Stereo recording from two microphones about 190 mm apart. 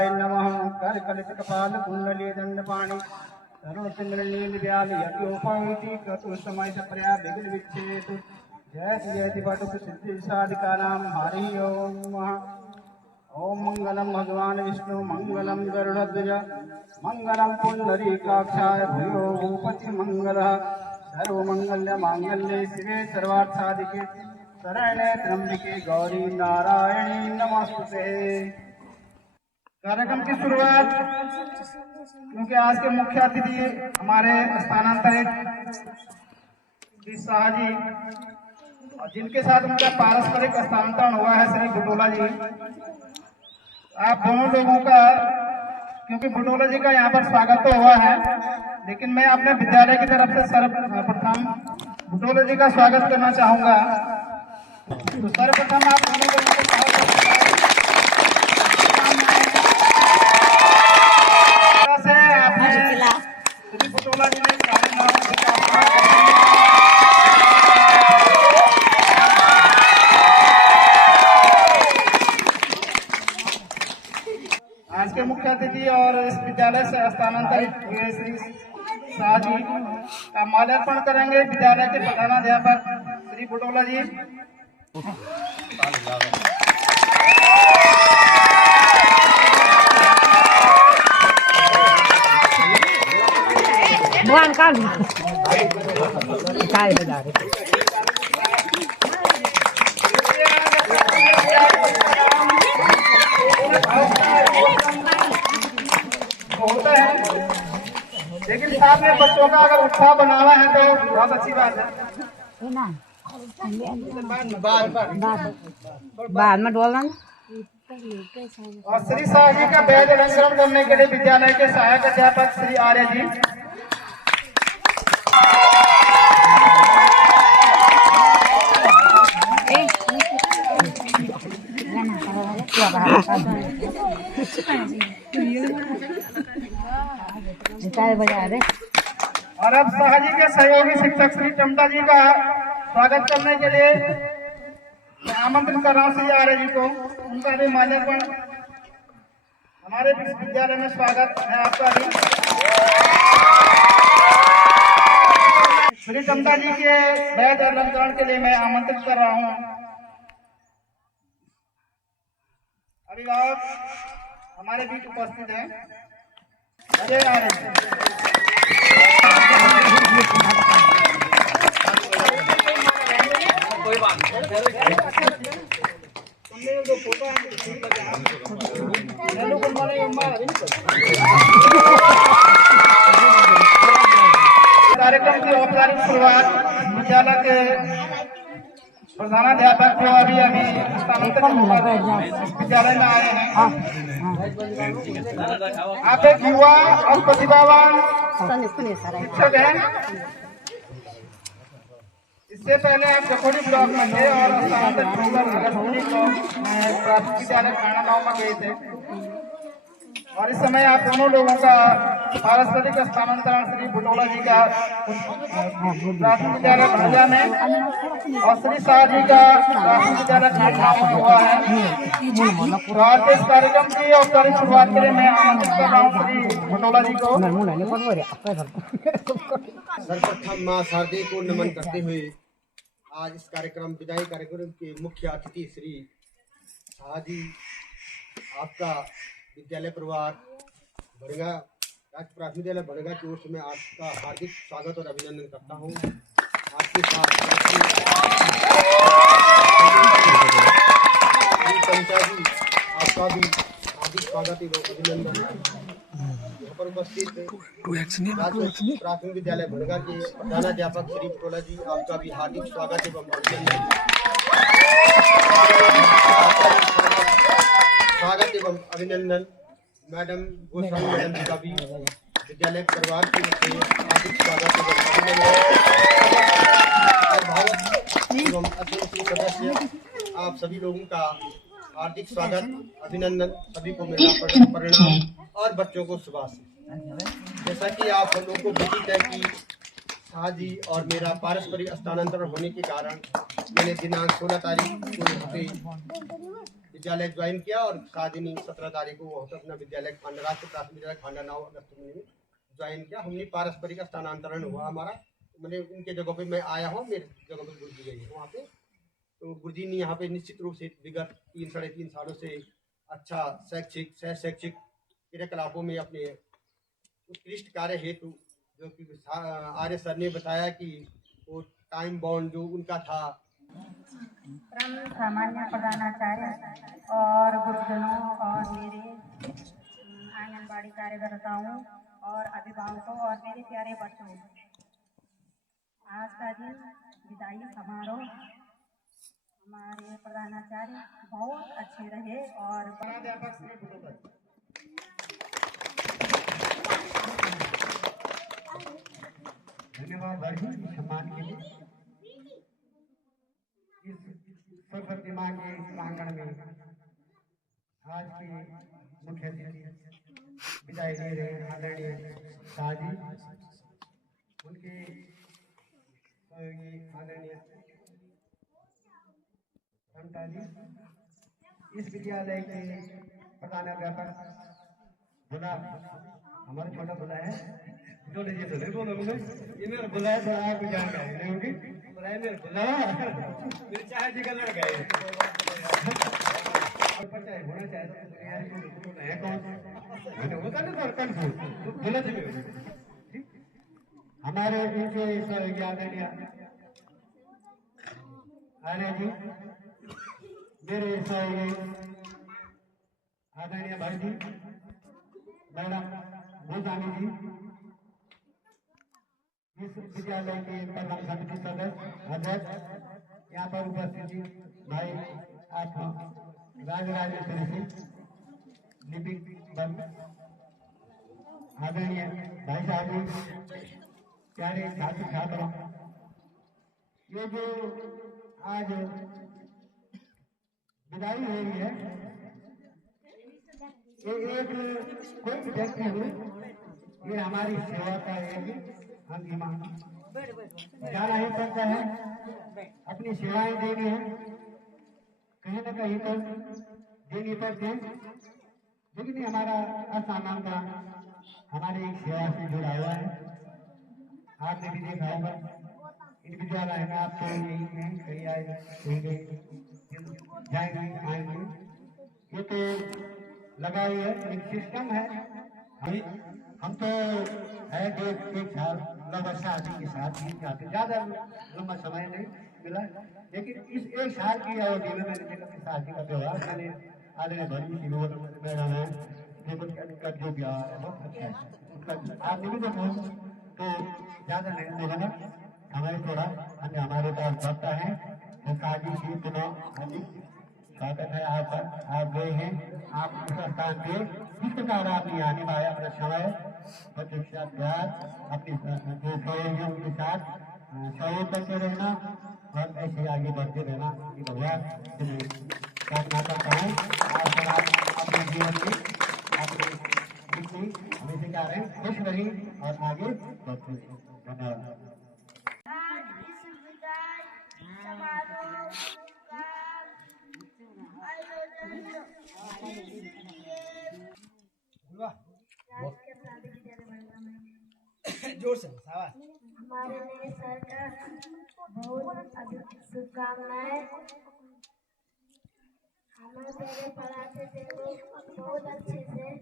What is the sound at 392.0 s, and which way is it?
A man's voice, 20° right (ahead or behind).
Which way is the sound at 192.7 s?
40° right (ahead or behind).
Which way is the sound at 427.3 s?
40° right (ahead or behind).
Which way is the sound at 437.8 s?
50° right (ahead or behind).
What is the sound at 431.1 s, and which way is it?
A man's voice, 45° right (ahead or behind).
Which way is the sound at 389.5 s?
55° right (ahead or behind).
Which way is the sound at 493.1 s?
10° right (ahead or behind).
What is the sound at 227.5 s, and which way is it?
Speech, 25° right (ahead or behind).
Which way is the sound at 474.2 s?
15° right (ahead or behind).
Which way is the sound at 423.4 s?
80° right.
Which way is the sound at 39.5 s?
50° right (ahead or behind).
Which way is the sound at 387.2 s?
45° right (ahead or behind).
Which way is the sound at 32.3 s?
45° right (ahead or behind).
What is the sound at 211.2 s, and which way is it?
A man's voice, 40° right (ahead or behind).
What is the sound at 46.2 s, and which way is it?
A man's voice, 45° right (ahead or behind).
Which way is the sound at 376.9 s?
40° right (ahead or behind).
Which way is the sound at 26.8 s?
20° left (ahead or behind).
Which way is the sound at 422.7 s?
45° right (ahead or behind).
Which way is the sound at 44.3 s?
45° right (ahead or behind).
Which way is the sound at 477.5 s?
15° right (ahead or behind).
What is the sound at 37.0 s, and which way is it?
A man's voice, 40° right (ahead or behind).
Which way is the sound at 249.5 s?
45° right (ahead or behind).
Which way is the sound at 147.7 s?
55° right (ahead or behind).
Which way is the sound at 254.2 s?
25° right (ahead or behind).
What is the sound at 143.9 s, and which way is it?
Music, 45° right (ahead or behind).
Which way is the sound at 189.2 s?
40° right (ahead or behind).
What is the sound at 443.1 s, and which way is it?
A man's voice, 45° right (ahead or behind).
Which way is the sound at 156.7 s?
35° right (ahead or behind).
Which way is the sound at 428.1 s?
40° right (ahead or behind).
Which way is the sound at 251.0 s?
50° right (ahead or behind).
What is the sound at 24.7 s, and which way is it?
Music, 20° left (ahead or behind).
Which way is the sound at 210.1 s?
40° right (ahead or behind).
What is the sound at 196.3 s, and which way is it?
Speech, 40° right (ahead or behind).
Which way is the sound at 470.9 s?
10° right (ahead or behind).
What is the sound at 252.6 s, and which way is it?
Run, 45° right (ahead or behind).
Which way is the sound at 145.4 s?
50° right (ahead or behind).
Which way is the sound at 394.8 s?
45° right (ahead or behind).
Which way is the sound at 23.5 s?
20° left (ahead or behind).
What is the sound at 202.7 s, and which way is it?
Speech, 40° right (ahead or behind).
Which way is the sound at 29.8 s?
40° right (ahead or behind).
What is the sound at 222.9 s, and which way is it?
A man's voice, 40° right (ahead or behind).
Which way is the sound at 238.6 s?
30° right (ahead or behind).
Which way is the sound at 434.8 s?
50° right (ahead or behind).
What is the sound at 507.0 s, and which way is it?
A man's voice, 5° left (ahead or behind).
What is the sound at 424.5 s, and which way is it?
A man's voice, 45° right (ahead or behind).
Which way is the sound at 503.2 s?
15° right (ahead or behind).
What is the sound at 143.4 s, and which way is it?
Speech, 10° right (ahead or behind).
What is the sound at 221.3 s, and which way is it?
A man's voice, 35° right (ahead or behind).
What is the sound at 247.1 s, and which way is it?
Speech, 45° right (ahead or behind).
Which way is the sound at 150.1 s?
50° right (ahead or behind).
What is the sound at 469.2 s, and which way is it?
A man's voice, 15° right (ahead or behind).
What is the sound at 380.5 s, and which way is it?
Speech, 50° right (ahead or behind).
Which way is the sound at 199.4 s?
45° right (ahead or behind).